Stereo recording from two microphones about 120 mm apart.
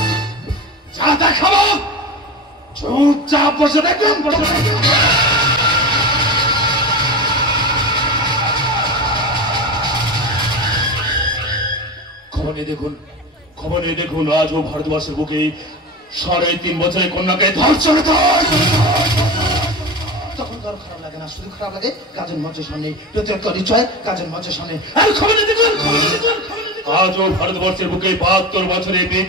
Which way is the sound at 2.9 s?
35° right (ahead or behind).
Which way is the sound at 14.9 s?
35° right (ahead or behind).